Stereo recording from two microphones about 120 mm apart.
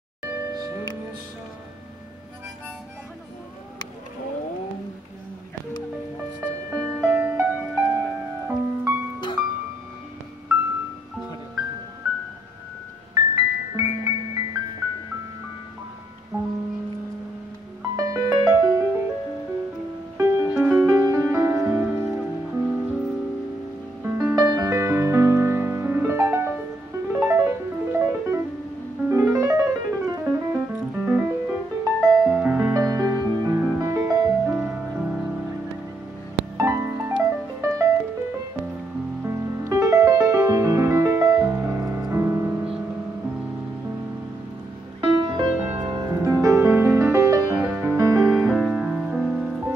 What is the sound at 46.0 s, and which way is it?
Music, 25° right (ahead or behind).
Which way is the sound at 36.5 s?
25° right (ahead or behind).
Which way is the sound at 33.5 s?
30° right (ahead or behind).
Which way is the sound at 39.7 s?
25° right (ahead or behind).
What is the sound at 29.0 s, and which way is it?
Piano, 20° right (ahead or behind).